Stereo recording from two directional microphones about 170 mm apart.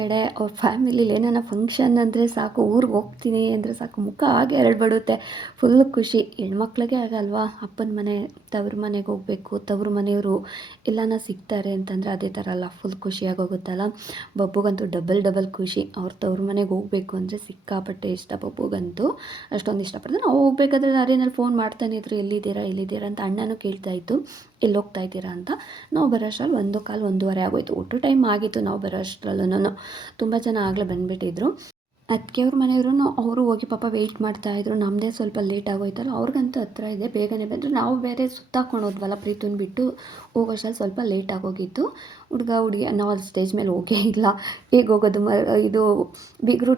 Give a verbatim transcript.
ಕಡೆ ಅವ್ರ ಫ್ಯಾಮಿಲಿಲಿ ಏನಾನ ಫಂಕ್ಷನ್ ಅಂದರೆ ಸಾಕು, ಊರಿಗೆ ಹೋಗ್ತೀನಿ ಅಂದರೆ ಸಾಕು, ಮುಖ ಹಾಗೆ ಎರಡ್ಬಿಡುತ್ತೆ. ಫುಲ್ಲು ಖುಷಿ. ಹೆಣ್ಮಕ್ಳಿಗೆ ಆಗಲ್ವಾ, ಅಪ್ಪನ ಮನೆ ತವ್ರ ಮನೆಗೆ ಹೋಗಬೇಕು, ತವ್ರ ಮನೆಯವರು ಎಲ್ಲನ ಸಿಗ್ತಾರೆ ಅಂತಂದರೆ ಅದೇ ಥರ ಅಲ್ಲ, ಫುಲ್ ಖುಷಿಯಾಗೋಗುತ್ತಲ್ಲ. ಬಬ್ಬುಗಂತೂ ಡಬಲ್ ಡಬಲ್ ಖುಷಿ. ಅವ್ರ ತವ್ರ ಮನೆಗೆ ಹೋಗಬೇಕು ಅಂದರೆ ಸಿಕ್ಕಾಪಟ್ಟೆ ಇಷ್ಟ ಬಬ್ಬುಗಂತೂ, ಅಷ್ಟೊಂದು ಇಷ್ಟಪಡ್ತಾರೆ. ನಾವು ಹೋಗ್ಬೇಕಾದ್ರೆ ದಾರಿನಲ್ಲಿ ಫೋನ್ ಮಾಡ್ತಾನೆ ಇದ್ರು, ಎಲ್ಲಿದ್ದೀರಾ ಎಲ್ಲಿದ್ದೀರಾ ಅಂತ. ಅಣ್ಣನೂ ಕೇಳ್ತಾಯಿತ್ತು ಎಲ್ಲಿ ಹೋಗ್ತಾ ಇದ್ದೀರಾ ಅಂತ. ನಾವು ಬರೋ ಅಷ್ಟರಲ್ಲಿ ಒಂದು ಕಾಲು ಒಂದೂವರೆ ಆಗೋಯ್ತು. ಒಟ್ಟು ಟೈಮ್ ಆಗಿತ್ತು ನಾವು ಬರೋ ಅಷ್ಟರಲ್ಲೂ. ತುಂಬ ಜನ ಆಗಲೇ ಬಂದುಬಿಟ್ಟಿದ್ರು. ಅದಕ್ಕೆ ಅವ್ರ ಮನೆಯವರು ಅವರು ಹೋಗಿ ಪಾಪ ವೆಯ್ಟ್ ಮಾಡ್ತಾಯಿದ್ರು. ನಮ್ಮದೇ ಸ್ವಲ್ಪ ಲೇಟ್ ಆಗೋಯ್ತಲ್ಲ, ಅವ್ರಿಗಂತೂ ಹತ್ರ ಇದೆ, ಬೇಗನೆ ಬಂದರು. ನಾವು ಬೇರೆ ಸುತ್ತಾಕೊಂಡು ಹೋದ್ವಲ್ಲ, ಪ್ರೀತುನ ಬಿಟ್ಟು ಹೋಗೋಷ್ಟರಲ್ಲಿ ಸ್ವಲ್ಪ ಲೇಟ್ ಆಗೋಗಿತ್ತು. ಹುಡುಗ ಹುಡುಗಿ ನಾವು ಅಲ್ಲಿ ಸ್ಟೇಜ್ ಮೇಲೆ ಹೋಗೇ ಇಲ್ಲ. ಹೇಗೆ ಹೋಗೋದು ಮ ಇದು ಬಿಗ್ರು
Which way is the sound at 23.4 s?
25° right (ahead or behind).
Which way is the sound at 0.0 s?
30° right (ahead or behind).